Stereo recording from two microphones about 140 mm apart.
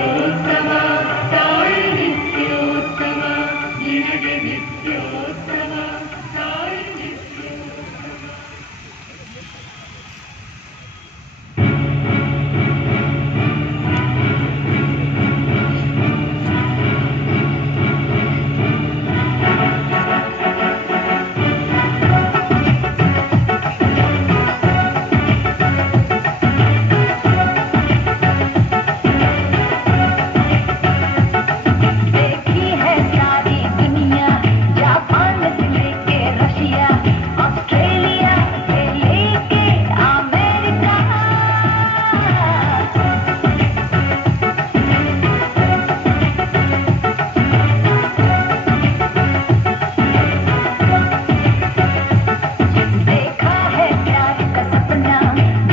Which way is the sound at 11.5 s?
35° left (ahead or behind).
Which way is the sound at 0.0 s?
40° left (ahead or behind).